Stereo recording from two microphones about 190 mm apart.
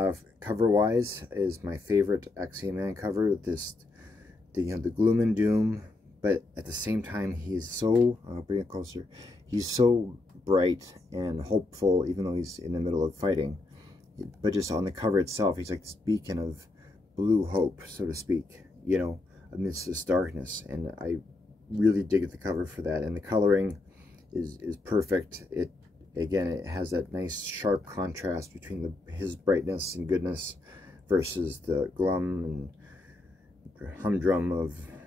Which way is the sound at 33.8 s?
10° right (ahead or behind).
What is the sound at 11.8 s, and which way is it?
Speech, 20° right (ahead or behind).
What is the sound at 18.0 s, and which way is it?
Speech, 15° right (ahead or behind).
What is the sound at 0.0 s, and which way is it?
Speech, 15° right (ahead or behind).